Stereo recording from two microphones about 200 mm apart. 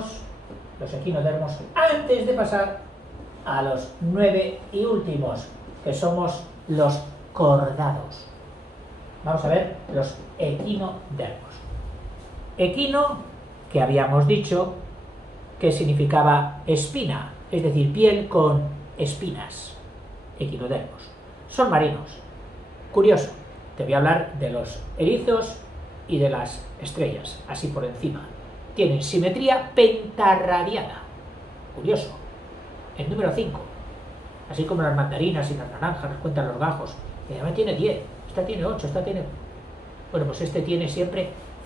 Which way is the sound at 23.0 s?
Centre (ahead or behind).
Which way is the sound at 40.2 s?
5° right (ahead or behind).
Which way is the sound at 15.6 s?
10° right (ahead or behind).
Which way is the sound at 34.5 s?
5° right (ahead or behind).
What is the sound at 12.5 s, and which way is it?
Speech, 10° right (ahead or behind).